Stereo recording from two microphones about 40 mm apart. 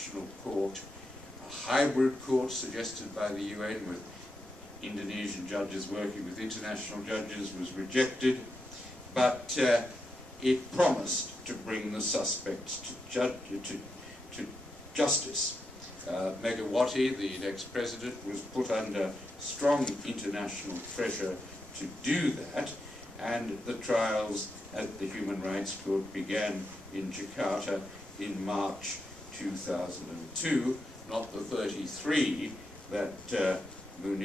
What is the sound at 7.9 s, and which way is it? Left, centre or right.
Speech, centre.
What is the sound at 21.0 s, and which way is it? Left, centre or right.
Speech, centre.